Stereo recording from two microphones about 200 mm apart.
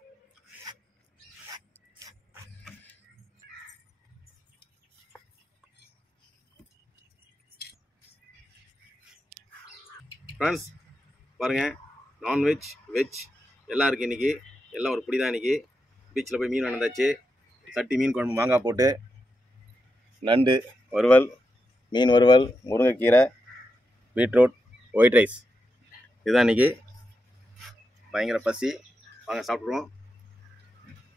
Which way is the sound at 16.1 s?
Centre (ahead or behind).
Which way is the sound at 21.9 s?
20° left (ahead or behind).